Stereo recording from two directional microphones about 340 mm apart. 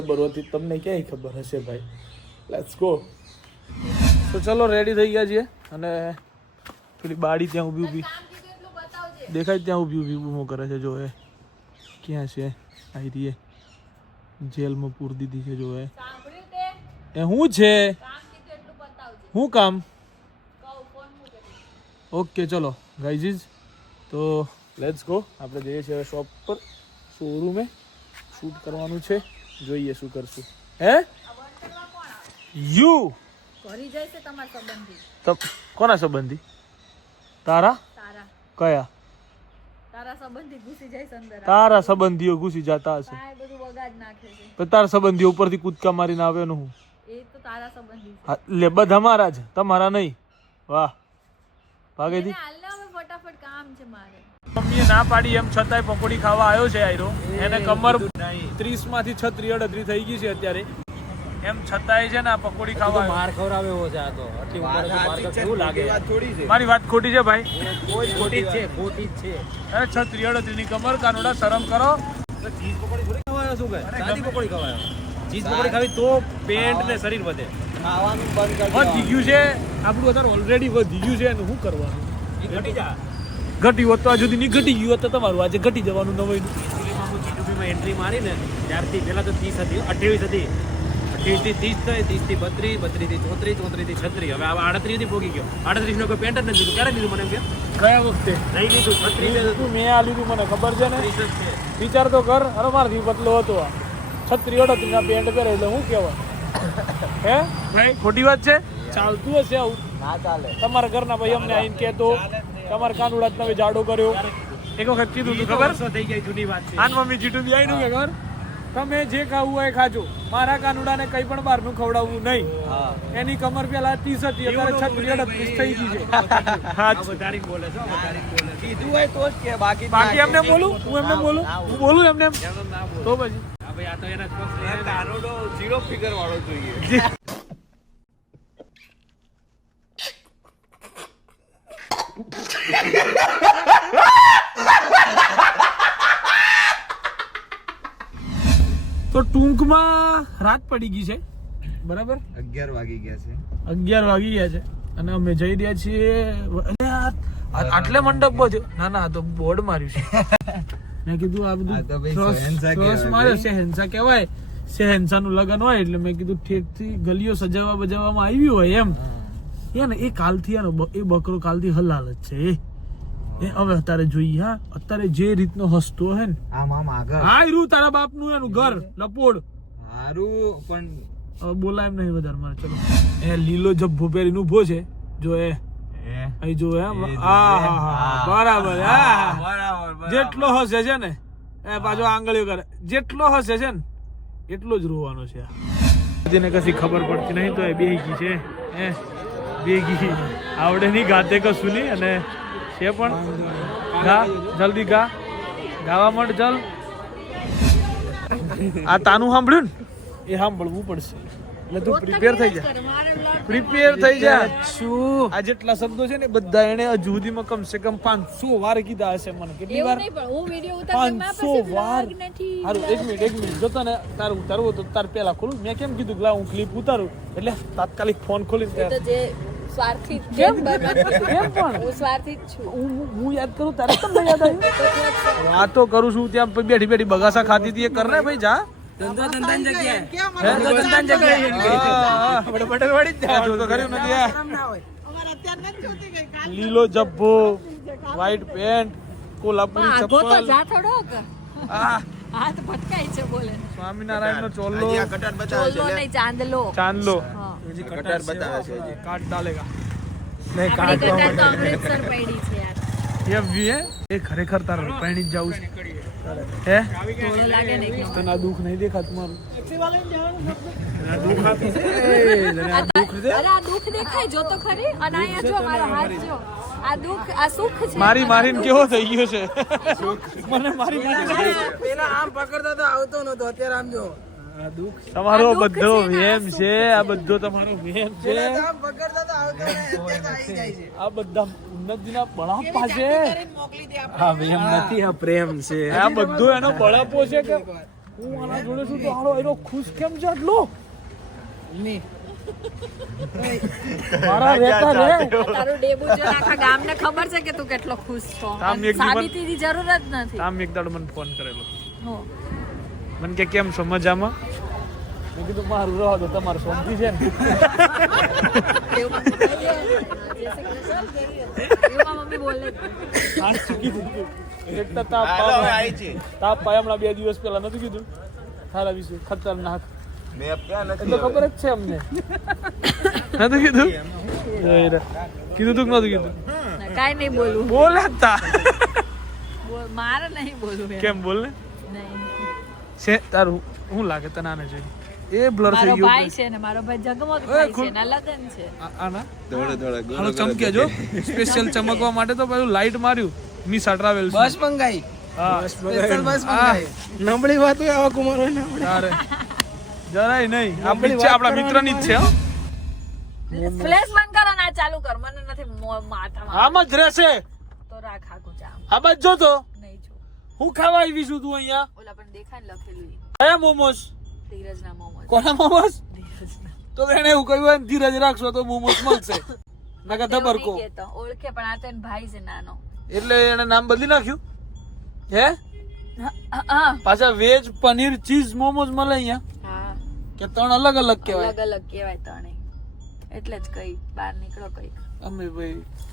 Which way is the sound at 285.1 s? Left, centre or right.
Centre.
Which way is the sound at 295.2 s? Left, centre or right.
Centre.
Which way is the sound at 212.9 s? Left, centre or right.
Left.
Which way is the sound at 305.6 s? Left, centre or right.
Centre.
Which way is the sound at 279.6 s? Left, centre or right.
Centre.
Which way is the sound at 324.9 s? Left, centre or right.
Centre.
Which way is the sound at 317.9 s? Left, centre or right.
Right.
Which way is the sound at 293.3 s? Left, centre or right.
Right.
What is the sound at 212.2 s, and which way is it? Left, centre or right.
Speech, centre.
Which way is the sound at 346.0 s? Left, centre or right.
Centre.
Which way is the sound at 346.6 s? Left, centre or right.
Centre.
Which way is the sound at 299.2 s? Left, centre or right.
Centre.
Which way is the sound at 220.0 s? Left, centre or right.
Centre.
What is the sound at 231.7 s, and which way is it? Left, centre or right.
Speech, centre.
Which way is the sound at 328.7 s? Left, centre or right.
Centre.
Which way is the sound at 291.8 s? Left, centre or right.
Centre.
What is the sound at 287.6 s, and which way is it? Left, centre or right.
Speech, right.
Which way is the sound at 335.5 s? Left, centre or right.
Centre.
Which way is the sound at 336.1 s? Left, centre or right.
Right.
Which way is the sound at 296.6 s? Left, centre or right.
Right.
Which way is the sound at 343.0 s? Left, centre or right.
Centre.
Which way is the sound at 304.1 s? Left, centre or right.
Centre.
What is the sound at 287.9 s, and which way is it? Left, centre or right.
Speech, centre.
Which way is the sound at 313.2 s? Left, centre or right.
Centre.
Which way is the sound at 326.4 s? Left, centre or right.
Centre.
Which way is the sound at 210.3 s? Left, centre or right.
Centre.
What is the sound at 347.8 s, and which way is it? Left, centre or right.
Speech, centre.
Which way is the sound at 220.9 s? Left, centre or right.
Centre.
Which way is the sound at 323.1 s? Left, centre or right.
Right.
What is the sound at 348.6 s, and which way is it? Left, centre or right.
Speech, centre.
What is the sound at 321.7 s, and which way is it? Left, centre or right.
Speech, centre.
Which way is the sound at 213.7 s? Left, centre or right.
Centre.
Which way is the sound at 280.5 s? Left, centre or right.
Centre.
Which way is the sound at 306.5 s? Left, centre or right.
Centre.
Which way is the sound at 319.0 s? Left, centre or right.
Centre.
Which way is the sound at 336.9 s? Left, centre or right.
Centre.